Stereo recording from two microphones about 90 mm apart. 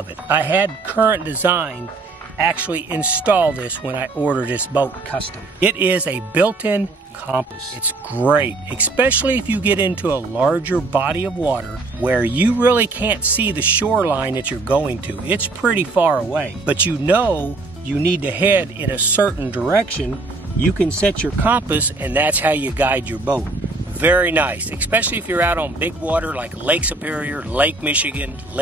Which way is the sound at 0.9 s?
20° right (ahead or behind).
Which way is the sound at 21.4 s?
20° right (ahead or behind).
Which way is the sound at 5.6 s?
15° right (ahead or behind).